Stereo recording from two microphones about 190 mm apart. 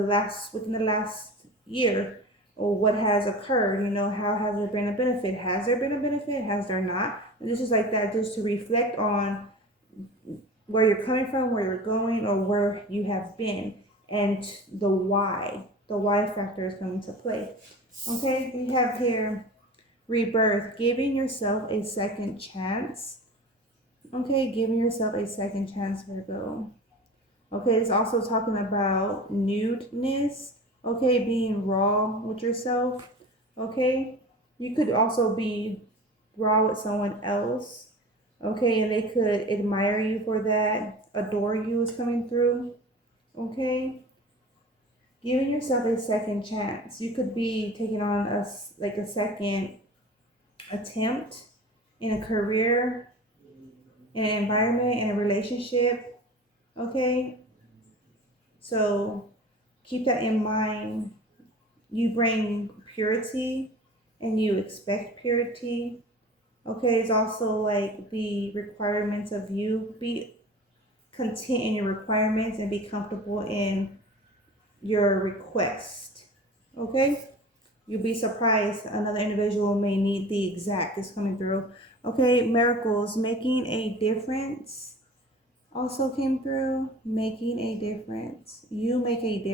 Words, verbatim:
last within the last year, or what has occurred, you know, how has there been a benefit? Has there been a benefit? Has there not? And this is like that, just to reflect on where you're coming from, where you're going, or where you have been, and the why. The why factor is coming into play. Okay, we have here rebirth, giving yourself a second chance. Okay, giving yourself a second chance, Virgo. Okay, it's also talking about nudeness. Okay, being raw with yourself. Okay, you could also be raw with someone else. Okay, and they could admire you for that. Adore you is coming through. Okay, giving yourself a second chance. You could be taking on a like a second attempt in a career, in an environment, in a relationship. Okay, so keep that in mind. You bring purity and you expect purity. Okay, it's also like the requirements of you. Be content in your requirements and be comfortable in your request. Okay, you'll be surprised. Another individual may need the exact is coming through. Okay, miracles, making a difference also came through. Making a difference. You make a difference.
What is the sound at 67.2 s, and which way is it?
Speech, 25° left (ahead or behind).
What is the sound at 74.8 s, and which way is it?
Speech, 25° left (ahead or behind).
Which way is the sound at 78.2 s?
25° left (ahead or behind).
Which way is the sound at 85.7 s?
30° left (ahead or behind).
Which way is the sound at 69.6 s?
25° left (ahead or behind).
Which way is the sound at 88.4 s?
30° left (ahead or behind).